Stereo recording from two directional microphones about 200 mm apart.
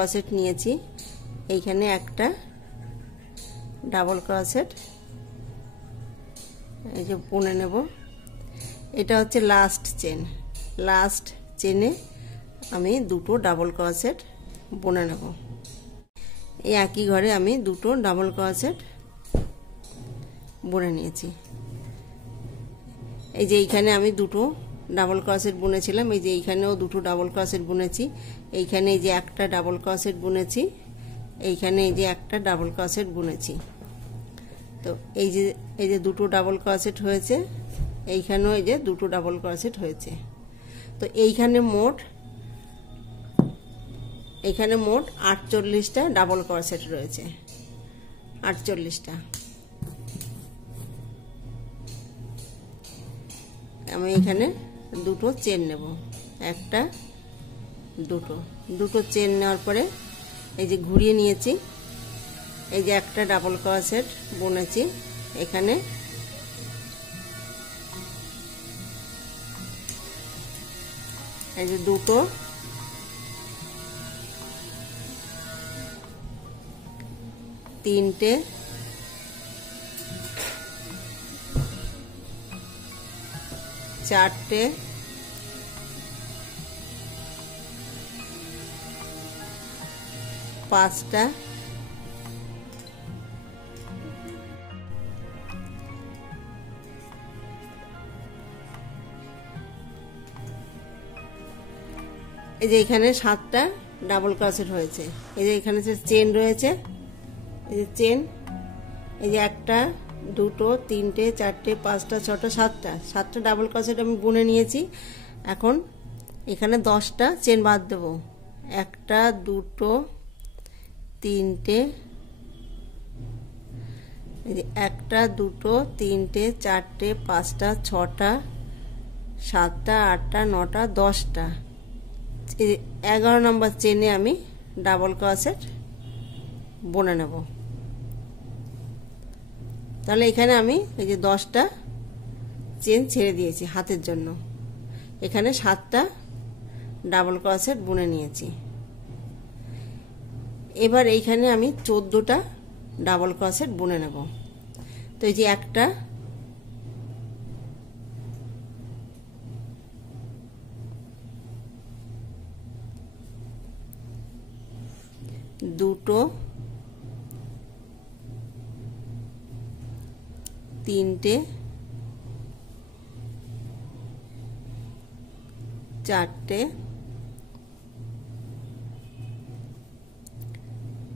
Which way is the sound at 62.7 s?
45° left (ahead or behind).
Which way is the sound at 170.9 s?
50° left (ahead or behind).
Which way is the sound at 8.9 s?
50° left (ahead or behind).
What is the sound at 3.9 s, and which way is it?
A woman's voice, 50° left (ahead or behind).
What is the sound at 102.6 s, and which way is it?
A woman's voice, 45° left (ahead or behind).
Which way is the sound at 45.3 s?
40° left (ahead or behind).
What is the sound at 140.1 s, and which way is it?
A woman's voice, 50° left (ahead or behind).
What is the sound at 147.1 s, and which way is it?
A woman's voice, 45° left (ahead or behind).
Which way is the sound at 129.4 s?
50° left (ahead or behind).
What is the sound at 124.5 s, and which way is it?
A woman's voice, 50° left (ahead or behind).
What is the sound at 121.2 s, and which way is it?
A woman's voice, 55° left (ahead or behind).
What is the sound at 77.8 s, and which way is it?
A woman's voice, 45° left (ahead or behind).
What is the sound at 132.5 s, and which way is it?
A woman's voice, 50° left (ahead or behind).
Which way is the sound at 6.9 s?
50° left (ahead or behind).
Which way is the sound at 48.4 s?
45° left (ahead or behind).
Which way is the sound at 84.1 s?
45° left (ahead or behind).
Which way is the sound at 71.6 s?
45° left (ahead or behind).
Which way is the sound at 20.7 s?
50° left (ahead or behind).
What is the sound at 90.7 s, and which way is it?
A woman's voice, 45° left (ahead or behind).